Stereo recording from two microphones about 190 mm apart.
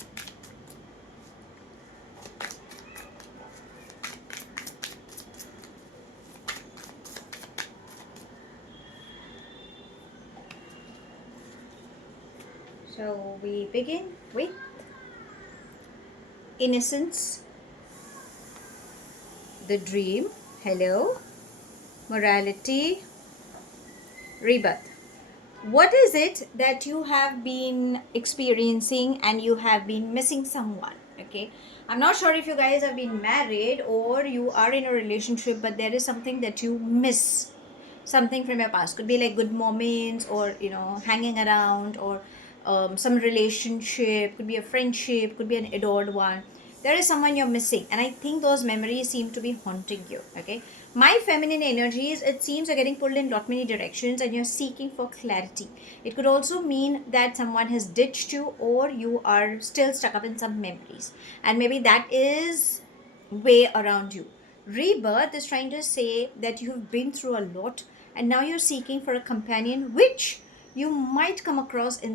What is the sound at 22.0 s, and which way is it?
A woman's voice, 50° left (ahead or behind).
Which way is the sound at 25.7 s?
55° left (ahead or behind).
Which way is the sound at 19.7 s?
55° left (ahead or behind).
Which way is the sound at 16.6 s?
35° left (ahead or behind).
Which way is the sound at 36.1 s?
40° left (ahead or behind).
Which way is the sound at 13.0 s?
55° left (ahead or behind).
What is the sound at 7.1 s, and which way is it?
Shuffling cards, 15° left (ahead or behind).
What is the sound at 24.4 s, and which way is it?
A woman's voice, 50° left (ahead or behind).